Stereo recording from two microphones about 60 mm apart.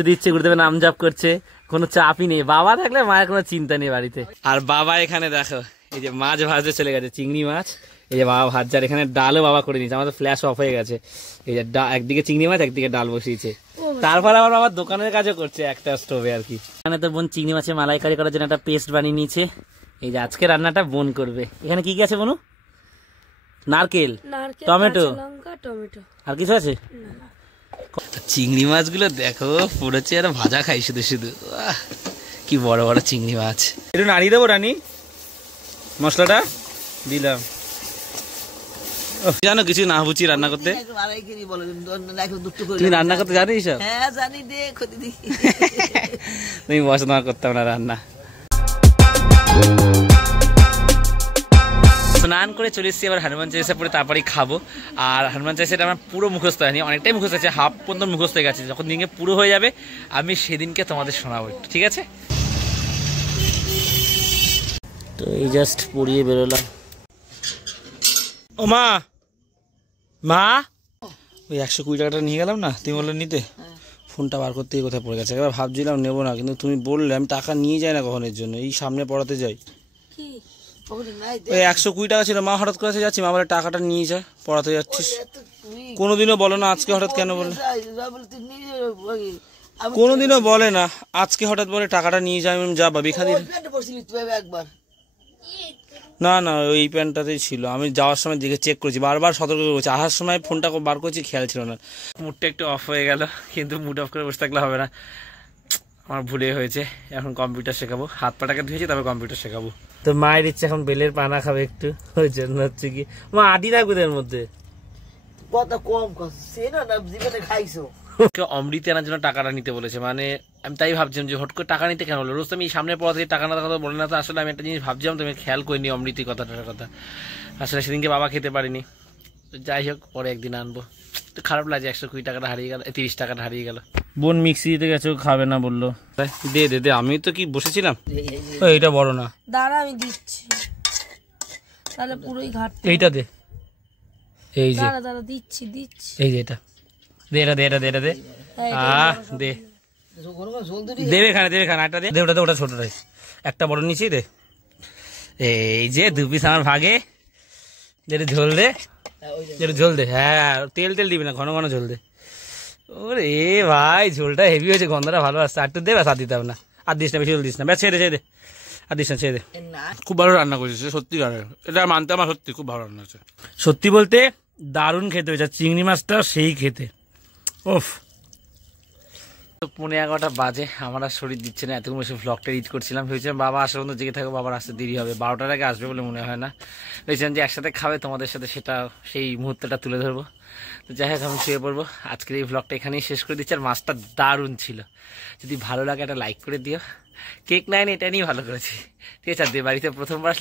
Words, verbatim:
দিচ্ছে, গুরুদেবের নাম জাপ করছে, কোনো চাপই নেই। বাবা থাকলে মায়ের কোনো চিন্তা নেই বাড়িতে। আর বাবা এখানে দেখো এই যে মাছ ভাজতে চলে গেছে, চিংড়ি মাছ। এই যে বাবা ভাজছে, আর এখানে ডালও বাবা করে দিয়েছে। আমাদের ফ্ল্যাশ অফ হয়ে গেছে। এই যে একদিকে চিংড়ি মাছ, একদিকে ডাল বসিয়েছে। তারপর আবার বাবা দোকানের কাজও করছে একটা স্টোভে আর কি। এখানে তো বোন চিংড়ি মাছের মালাইকারি করার জন্য একটা পেস্ট বানিয়ে নিয়েছে। এই যে আজকে রান্নাটা বোন করবে। এখানে কি কি আছে বনু? নারকেল, টমেটো, টমেটো, আর কিছু আছে? চিংড়ি মাছগুলো দেখো পড়েছে, আর ভাজা খাই শুধু শুধু। কি বড় বড় চিংড়ি মাছ। একটু নাড়িয়ে দেবো রানী, মশলাটা দিলাম। জানো কিছু না বুঝি রান্না করতে? তুমি রান্না করতে জানো এইসব? তুমি পছন্দ করতাম না রান্না। স্নান করে চলে এসেছি, এবার হনুমান চালিসা পড়ে তারপরেই খাবো। আর হনুমান চালিসাটা আমার পুরো মুখস্থ হয়নি, অনেকটাই মুখস্থ আছে, হাফ পর্যন্ত মুখস্থ হয়ে গেছে। যখন দিনকে পুরো হয়ে যাবে আমি সেদিনকে তোমাদের শোনাবো, ঠিক আছে? তো এই জাস্ট পড়িয়ে বেরোলাম। ও মা, মা ওই একশো কুড়ি টাকাটা নিয়ে গেলাম না, তুমি বললে নিতে, ফোনটা বার করতে কোথায় পড়ে গেছে। একবার ভাবছিলাম নেবো না, কিন্তু তুমি বললে আমি টাকা নিয়ে যাই না কখনের জন্য, এই সামনে পড়াতে যাই। ওই একশো কুড়ি টাকা ছিল, মা হঠাৎ করে যাচ্ছি, মা বলে টাকাটা নিয়ে যা, পড়াতে যাচ্ছিস। কোনোদিনও বলো না, আজকে হঠাৎ কেন বলে? কোনোদিনও বলে না, আজকে হঠাৎ বলে টাকাটা নিয়ে যা। আমি যা ভাবি খালি না না ওই প্যান্টটাতেই ছিল, আমি যাওয়ার সময় দিকে চেক করেছি, বারবার সতর্ক করেছি, আসার সময় ফোনটা বার করছি, খেয়াল ছিল না। মুডটা একটু অফ হয়ে গেল, কিন্তু মুড অফ করে বসে থাকলে হবে না, আমার ভুলে হয়েছে। এখন কম্পিউটার শেখাবো, হাত পাটাকে ধুয়েছি তবে কম্পিউটার শেখাবো। তো মায়ের ইচ্ছে এখন বেলের পানা খাবে একটু, ওই জন্য হচ্ছে কি মা আটি রাখবে এর মধ্যে কত কম খাইছো। অমৃত আনার জন্য টাকাটা নিতে বলেছে, মানে আমি তাই ভাবছিলাম যে হট করে টাকা নিতে কেন বলো, রোজ আমি সামনে পড়া থেকে টাকা না কথা বলে না। তো আসলে আমি একটা জিনিস ভাবছিলাম, তুমি খেয়াল করিনি অমৃতি কথাটার কথা। আসলে সেদিনকে বাবা খেতে পারিনি, যাই হোক পরে একদিন আনবো। তো খারাপ লাগে, একশো কুড়ি টাকাটা হারিয়ে গেল, তিরিশ টাকাটা হারিয়ে গেল। বোন মিক্সি দিতে গেছে, খাবে না বললো, দে দে দে। আমি তো কি বসেছিলাম, এইটা বড় না, দাঁড়া আমি দিচ্ছি, তাহলে পুরোই ঘাট। এইটা দে, এই যে দাঁড়া দাঁড়া দিচ্ছি দিচ্ছি, এই যে এটা দে, এটা দে, এটা দে, এটা দে, আহ দে, দেবে খানে দেবে খানে, একটা দে, ওটা দে, ওটা ছোটটাই, একটা বড় নিচেই দে। এই যে দু পিস আমার ভাগে, যেটা ঝোল দে, যেটা ঝোল দে। হ্যাঁ তেল তেল দিবি না, ঘন ঘন ঝোল দে। ওরে ভাই ঝোলটা হেভি হয়েছে, গন্ধটা ভালো আসছে। আর একটু দে, ব্যাস আর দিতে হবে না, আর দিস না, বেশি ঝোল দিস না, ব্যাস ছেড়ে দে, ছেড়ে দে, আর দিস না, ছেড়ে দে। খুব ভালো রান্না করেছিস সত্যি, এটা মানতে আমার সত্যি খুব ভালো রান্না হয়েছে। সত্যি বলতে দারুণ খেতে হয়েছে, চিংড়ি মাছটা সেই খেতে। ওফ, পনেরো এগারোটা বাজে, আমার আর শরীর দিচ্ছে না, এতক্ষণ বসে ভ্লগটা এডিট করছিলাম। ভেবেছিলাম বাবা আসার মতো জেগে থাকবে, বাবার আসতে দেরি হবে, বারোটার আগে আসবে বলে মনে হয় না। ভেবেছিলাম যে একসাথে খাবে তোমাদের সাথে, সেটা সেই মুহূর্তটা তুলে ধরবো। তো যাই হোক আমি শুয়ে পড়বো, আজকের এই ভ্লগটা এখানেই শেষ করে দিচ্ছি। আর মাছটা দারুণ ছিল, যদি ভালো লাগে একটা লাইক করে দিও। কেক নাইন এটা নিয়ে ভালো করেছি, ঠিক আছে? আর বাড়িতে প্রথমবার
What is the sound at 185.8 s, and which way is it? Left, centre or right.
A man's voice, centre.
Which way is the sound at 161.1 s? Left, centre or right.
Right.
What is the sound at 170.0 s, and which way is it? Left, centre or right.
A man's voice, right.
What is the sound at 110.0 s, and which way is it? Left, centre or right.
Speech, right.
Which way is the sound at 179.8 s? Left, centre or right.
Left.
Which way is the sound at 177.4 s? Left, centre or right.
Right.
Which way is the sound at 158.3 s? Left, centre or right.
Right.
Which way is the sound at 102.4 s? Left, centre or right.
Left.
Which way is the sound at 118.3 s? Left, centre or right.
Left.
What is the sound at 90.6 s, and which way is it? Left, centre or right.
Speech, left.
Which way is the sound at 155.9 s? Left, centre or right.
Right.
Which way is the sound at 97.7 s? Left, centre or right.
Left.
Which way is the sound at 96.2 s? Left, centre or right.
Left.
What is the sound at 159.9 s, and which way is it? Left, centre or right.
Speech, right.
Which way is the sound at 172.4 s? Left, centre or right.
Centre.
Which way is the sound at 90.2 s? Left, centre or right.
Left.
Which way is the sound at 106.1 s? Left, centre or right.
Centre.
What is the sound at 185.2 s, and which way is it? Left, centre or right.
A man's voice, left.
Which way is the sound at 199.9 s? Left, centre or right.
Left.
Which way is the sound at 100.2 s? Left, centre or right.
Left.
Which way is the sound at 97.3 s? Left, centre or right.
Left.